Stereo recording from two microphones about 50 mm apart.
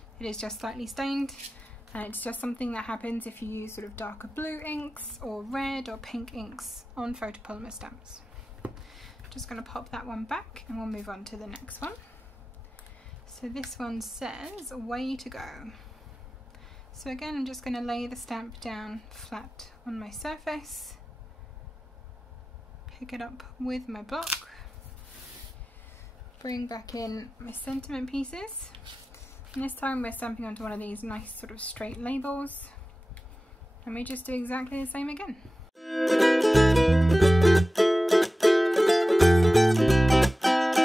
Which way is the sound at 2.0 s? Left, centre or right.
Left.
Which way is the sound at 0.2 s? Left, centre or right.
Centre.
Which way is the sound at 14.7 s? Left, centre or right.
Centre.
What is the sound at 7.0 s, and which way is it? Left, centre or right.
Speech, centre.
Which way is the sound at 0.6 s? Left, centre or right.
Centre.